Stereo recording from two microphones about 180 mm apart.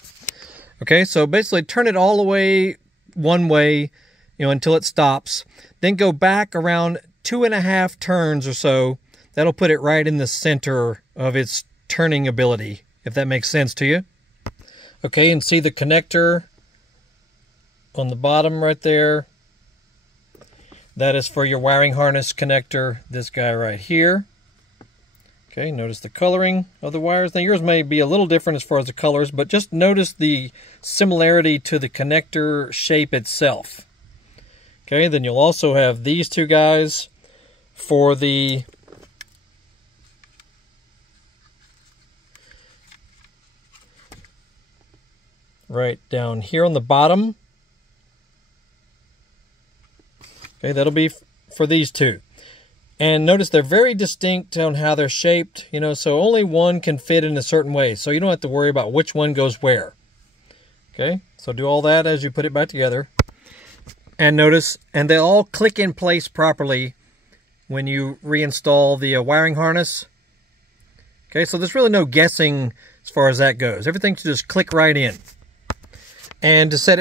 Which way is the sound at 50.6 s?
35° left (ahead or behind).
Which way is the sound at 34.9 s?
40° left (ahead or behind).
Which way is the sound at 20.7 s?
40° left (ahead or behind).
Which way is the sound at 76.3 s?
20° right (ahead or behind).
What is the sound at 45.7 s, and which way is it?
Speech, 30° left (ahead or behind).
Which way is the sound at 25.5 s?
40° left (ahead or behind).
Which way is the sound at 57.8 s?
30° left (ahead or behind).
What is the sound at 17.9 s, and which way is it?
Speech, 35° left (ahead or behind).